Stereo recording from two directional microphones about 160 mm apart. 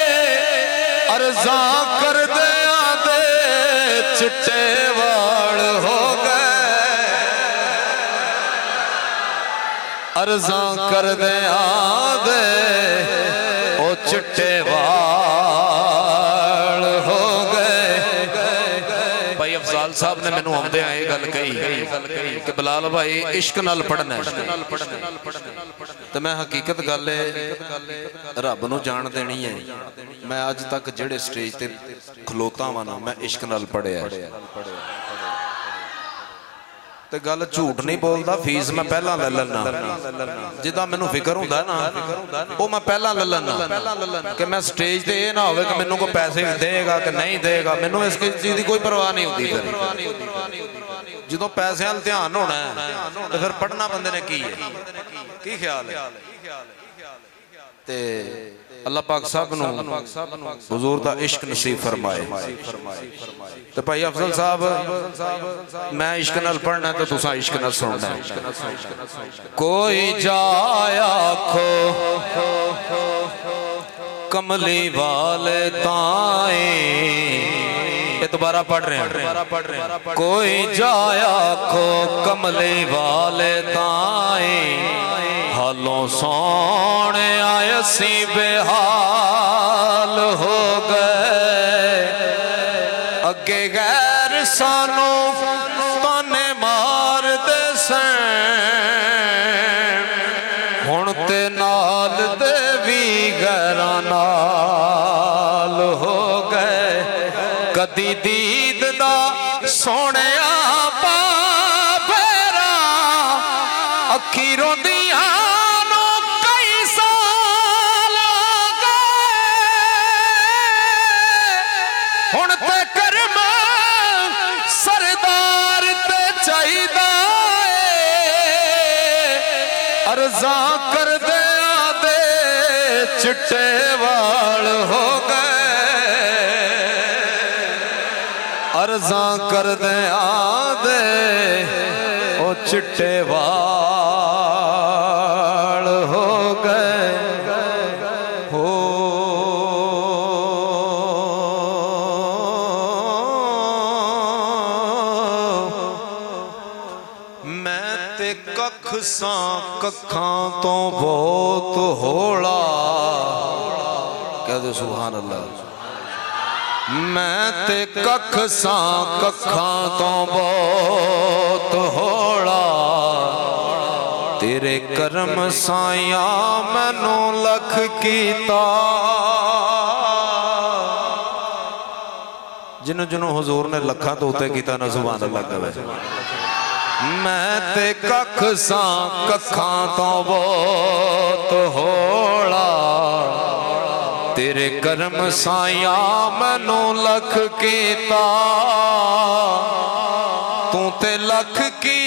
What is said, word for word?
अर्जा कर दे आदे चिट्टे वाल हो गए, अर्जा कर दे आदे ओ चिट्टे वाल हो गए। भाई अफजाल साहब ने मैनू आउंदे आए गल कही कि बिलाल भाई इश्क नाल पढ़ना है, तो मैं हकीकत गल रब नूं जान देनी है। मैं अज तक जिहड़े स्टेज ते खलोता वा ना मैं इश्क नाल पढ़िया, ते गल झूठ नहीं बोलदा। फीस मैं पहला ले लैना, जिदा मैनू फिक्र हुंदा ना वो मैं पहला ले लैना कि मैं स्टेज ते ये ना होवे कि मैनू कोई पैसे देगा कि नहीं देगा, मैनू इस चीज की कोई परवाह नहीं होती। जो पैसे वाल ध्यान होना है तो फिर पढ़ना बंदे ने की है, की ख्याल है। ते अल्लाह पाक साहब नूं हुजूर दा इश्क नसीब फरमाए। तो भाई अफजल साहब मैं इश्क नाल पढ़ना तो तुसा इश्क नाल सुनना। कोई जाया खो कमली वाले ताए, ये दोबारा पढ़ रहे हैं। कोई जाया खो कमली वाले ताए, हालों सोने आए सी बेहाल हो गए। अगे गैर सानू ताने मार दे सन, हुण ते नाल दे भी गैरां नाल हो गए। कदी दीद दा सोने पापेरा अखी रोंदियां सरदार ते चाहिदा, अर्जा कर दे आदे चिट्टे वाल हो गए, अर्जा कर दे आदे ओ चिट्टे वाल हो गए। हो कखां तो बहुत होला, कह दो सुभान अल्लाह। मैं ते कख सा कखां तो बहुत होला, तेरे करम साया मैनू लख कीता। जिन्हों जिन्हों हुजूर ने लखा तो उत्ते कीता ना सुभान अल्लाह कहे। मैं ते कख सा कखां तो बहुत होला, तेरे करम साया मैनू लख कीता। तू ते लख की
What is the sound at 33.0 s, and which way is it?
A man's voice, 10° left (ahead or behind).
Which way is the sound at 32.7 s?
30° left (ahead or behind).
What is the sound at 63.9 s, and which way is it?
A man's voice, 10° left (ahead or behind).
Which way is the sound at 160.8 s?
50° left (ahead or behind).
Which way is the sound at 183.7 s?
10° left (ahead or behind).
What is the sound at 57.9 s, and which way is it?
A man's voice, 15° left (ahead or behind).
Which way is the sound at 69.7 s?
10° left (ahead or behind).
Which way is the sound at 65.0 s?
25° left (ahead or behind).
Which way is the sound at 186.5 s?
10° left (ahead or behind).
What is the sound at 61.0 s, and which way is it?
A man's voice, 10° left (ahead or behind).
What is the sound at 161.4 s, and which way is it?
Mantra, 10° left (ahead or behind).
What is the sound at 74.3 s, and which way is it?
Mantra, 10° left (ahead or behind).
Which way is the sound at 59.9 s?
20° left (ahead or behind).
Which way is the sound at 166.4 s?
10° left (ahead or behind).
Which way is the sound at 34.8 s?
15° left (ahead or behind).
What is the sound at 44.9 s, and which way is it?
A man's voice, 10° left (ahead or behind).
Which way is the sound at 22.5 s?
10° left (ahead or behind).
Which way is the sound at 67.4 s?
10° left (ahead or behind).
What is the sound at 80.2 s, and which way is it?
Music, 10° left (ahead or behind).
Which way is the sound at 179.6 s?
10° left (ahead or behind).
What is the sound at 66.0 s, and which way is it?
A man's voice, 10° left (ahead or behind).